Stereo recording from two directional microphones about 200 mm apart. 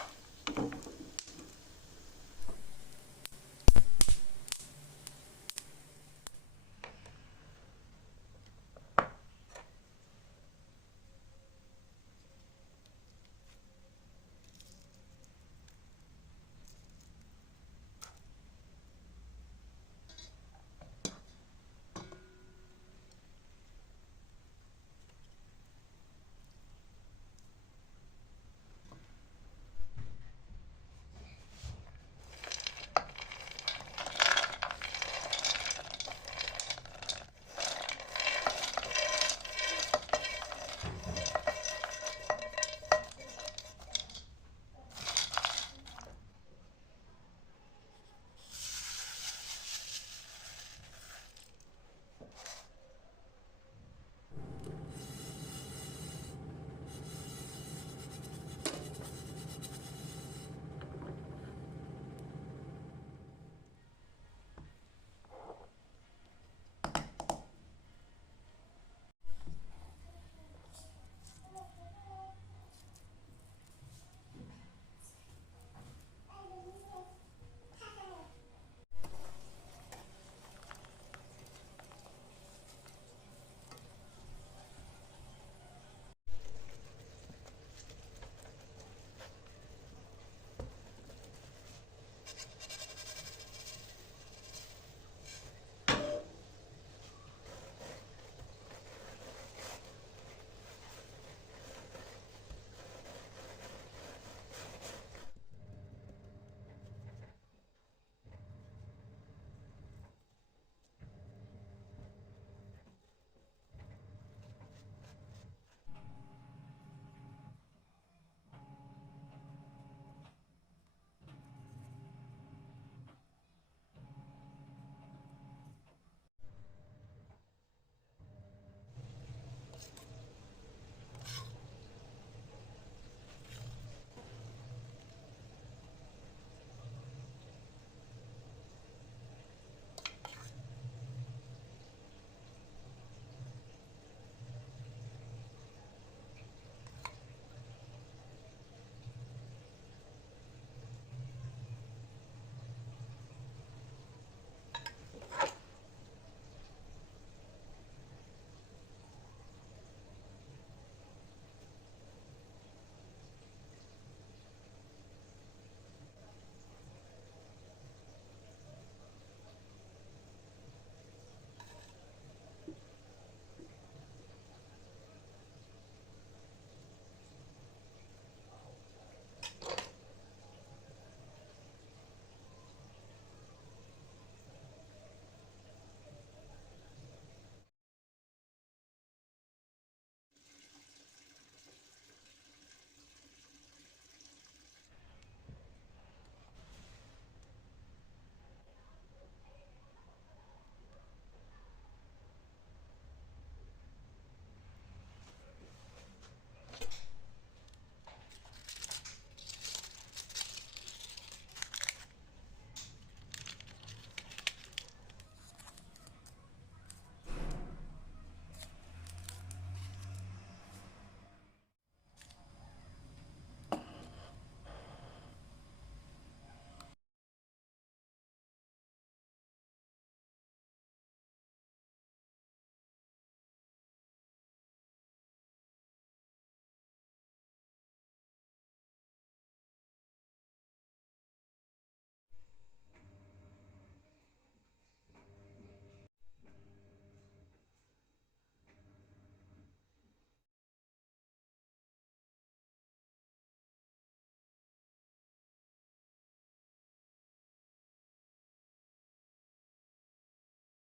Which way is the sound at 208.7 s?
15° left (ahead or behind).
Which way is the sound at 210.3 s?
20° left (ahead or behind).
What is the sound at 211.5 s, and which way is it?
Crunch, 15° left (ahead or behind).